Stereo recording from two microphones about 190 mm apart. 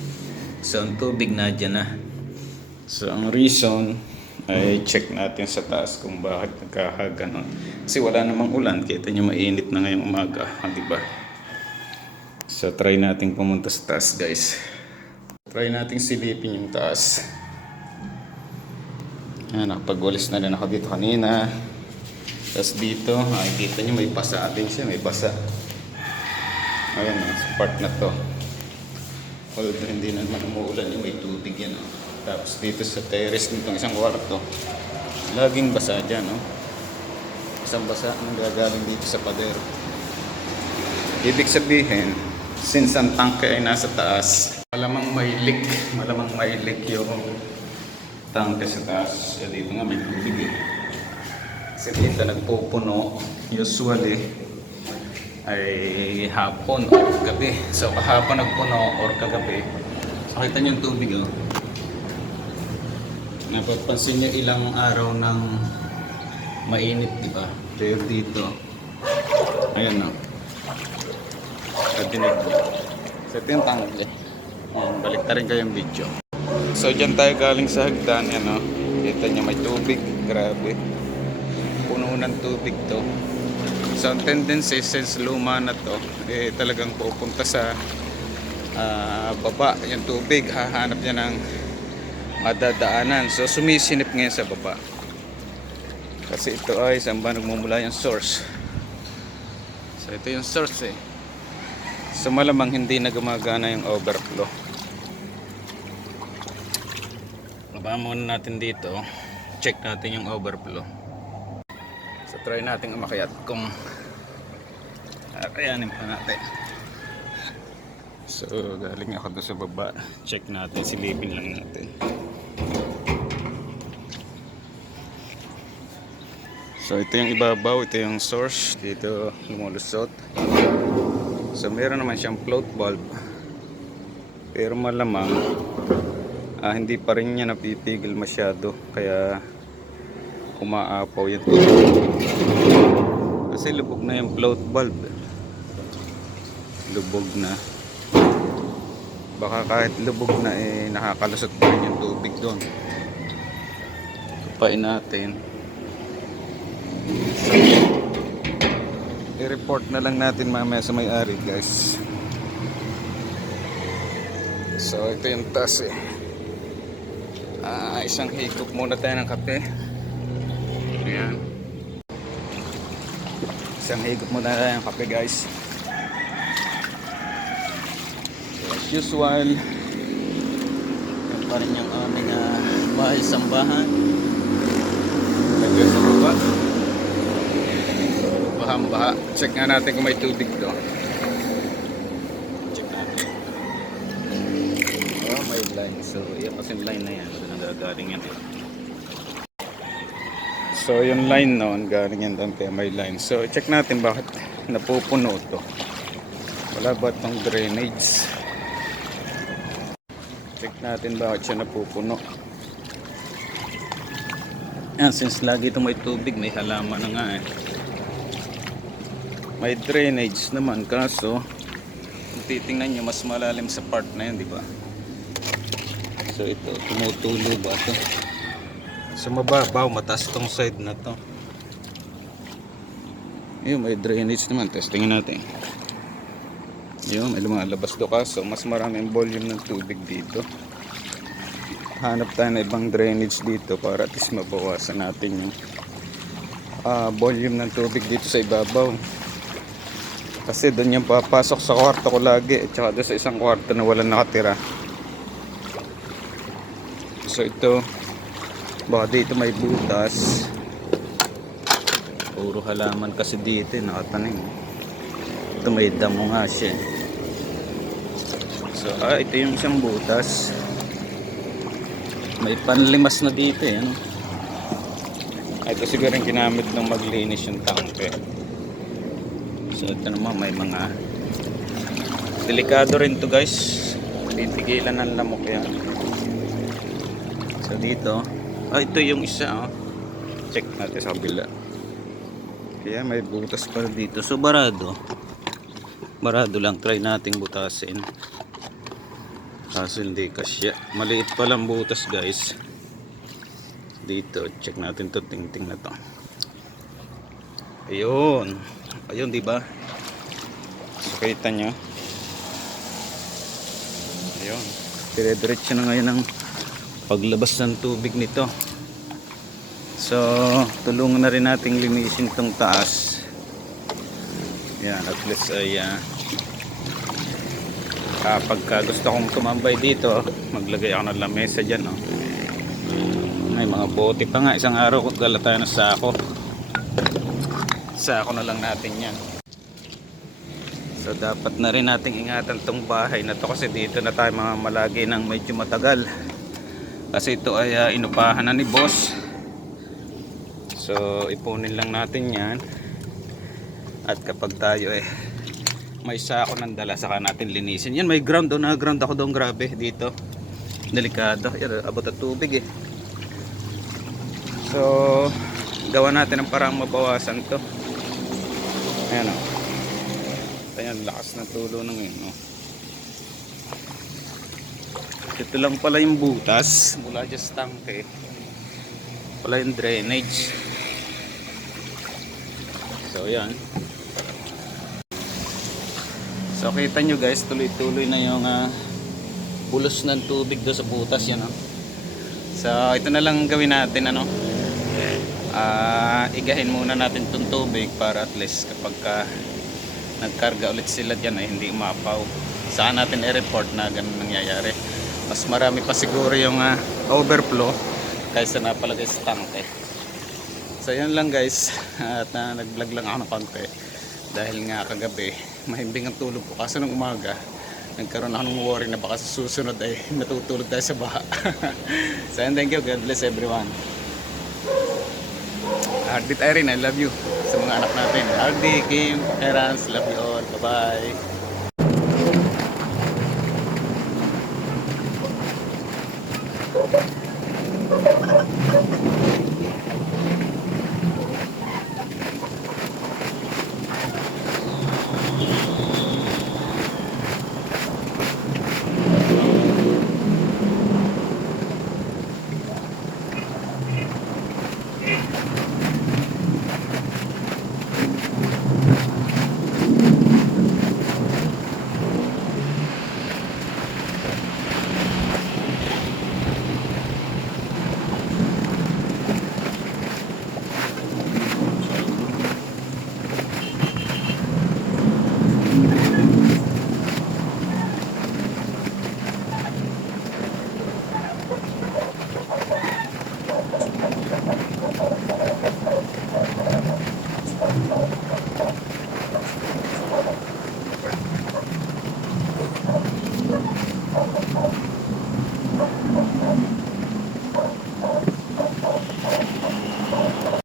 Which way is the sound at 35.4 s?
5° left (ahead or behind).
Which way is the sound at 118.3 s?
30° right (ahead or behind).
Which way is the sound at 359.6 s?
Centre (ahead or behind).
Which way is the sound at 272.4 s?
20° right (ahead or behind).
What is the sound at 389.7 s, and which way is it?
Speech, 25° left (ahead or behind).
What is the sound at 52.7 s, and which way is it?
Speech, 15° right (ahead or behind).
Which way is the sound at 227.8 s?
55° right (ahead or behind).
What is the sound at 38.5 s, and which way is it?
Speech, 20° left (ahead or behind).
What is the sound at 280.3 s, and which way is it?
Speech, 15° right (ahead or behind).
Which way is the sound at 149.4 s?
15° right (ahead or behind).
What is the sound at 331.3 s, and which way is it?
Speech, 10° right (ahead or behind).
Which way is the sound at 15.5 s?
15° right (ahead or behind).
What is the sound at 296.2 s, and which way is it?
Speech, 30° right (ahead or behind).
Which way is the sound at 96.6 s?
5° right (ahead or behind).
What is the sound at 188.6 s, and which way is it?
Speech, centre (ahead or behind).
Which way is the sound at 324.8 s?
15° right (ahead or behind).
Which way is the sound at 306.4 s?
25° right (ahead or behind).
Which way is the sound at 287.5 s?
20° right (ahead or behind).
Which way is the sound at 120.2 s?
30° right (ahead or behind).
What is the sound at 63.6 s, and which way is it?
Speech, 25° left (ahead or behind).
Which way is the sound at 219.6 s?
5° right (ahead or behind).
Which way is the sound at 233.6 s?
20° right (ahead or behind).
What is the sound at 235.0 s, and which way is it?
Speech, 45° right (ahead or behind).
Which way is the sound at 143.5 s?
25° right (ahead or behind).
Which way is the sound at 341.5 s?
30° right (ahead or behind).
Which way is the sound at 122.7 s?
45° right (ahead or behind).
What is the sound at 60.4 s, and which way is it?
Speech, 20° left (ahead or behind).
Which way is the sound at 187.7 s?
65° right (ahead or behind).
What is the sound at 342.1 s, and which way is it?
Speech, 10° right (ahead or behind).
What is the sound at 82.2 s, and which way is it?
Speech, centre (ahead or behind).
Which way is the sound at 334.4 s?
25° right (ahead or behind).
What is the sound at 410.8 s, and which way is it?
Speech, centre (ahead or behind).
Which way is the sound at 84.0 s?
5° right (ahead or behind).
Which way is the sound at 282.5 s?
Centre (ahead or behind).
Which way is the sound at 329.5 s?
25° right (ahead or behind).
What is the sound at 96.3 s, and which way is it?
Speech, 20° right (ahead or behind).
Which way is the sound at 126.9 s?
20° right (ahead or behind).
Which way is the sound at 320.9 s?
10° right (ahead or behind).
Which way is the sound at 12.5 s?
30° right (ahead or behind).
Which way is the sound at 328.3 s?
10° right (ahead or behind).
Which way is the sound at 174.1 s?
15° right (ahead or behind).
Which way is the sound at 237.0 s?
20° right (ahead or behind).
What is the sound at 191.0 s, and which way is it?
Boat, 60° left (ahead or behind).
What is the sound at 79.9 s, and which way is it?
Speech, centre (ahead or behind).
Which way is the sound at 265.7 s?
15° right (ahead or behind).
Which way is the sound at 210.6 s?
15° right (ahead or behind).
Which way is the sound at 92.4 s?
Centre (ahead or behind).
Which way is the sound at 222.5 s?
Centre (ahead or behind).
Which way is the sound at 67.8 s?
20° left (ahead or behind).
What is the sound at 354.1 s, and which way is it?
Speech, 10° right (ahead or behind).